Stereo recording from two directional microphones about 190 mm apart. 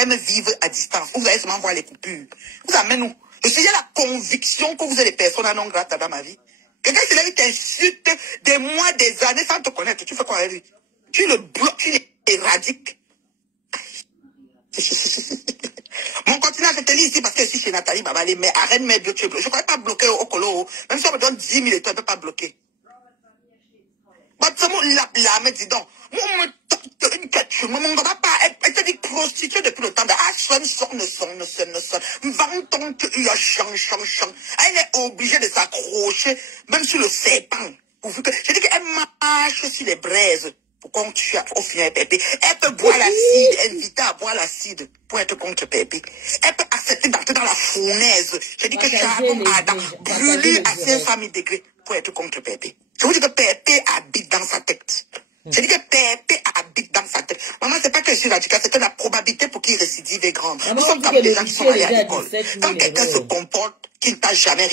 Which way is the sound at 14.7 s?
15° right (ahead or behind).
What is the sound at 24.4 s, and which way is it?
A man's voice, 15° right (ahead or behind).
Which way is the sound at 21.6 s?
15° right (ahead or behind).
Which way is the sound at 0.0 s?
15° right (ahead or behind).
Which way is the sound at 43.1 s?
15° right (ahead or behind).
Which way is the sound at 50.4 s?
20° right (ahead or behind).